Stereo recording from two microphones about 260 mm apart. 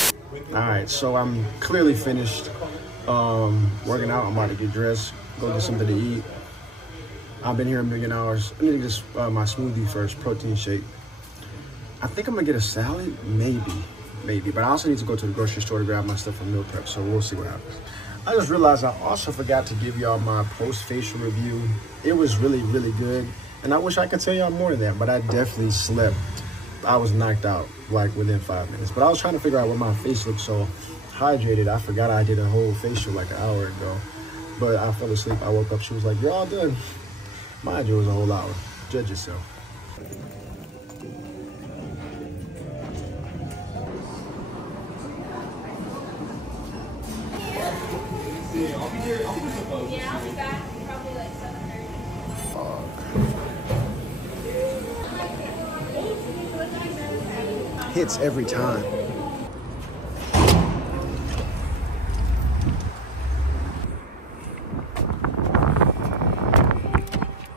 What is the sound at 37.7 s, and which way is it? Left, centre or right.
Speech, right.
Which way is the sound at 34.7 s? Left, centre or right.
Right.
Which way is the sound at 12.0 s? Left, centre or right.
Centre.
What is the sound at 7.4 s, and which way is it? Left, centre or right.
Speech, centre.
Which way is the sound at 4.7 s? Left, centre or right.
Right.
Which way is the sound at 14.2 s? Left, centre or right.
Right.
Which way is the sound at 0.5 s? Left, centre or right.
Right.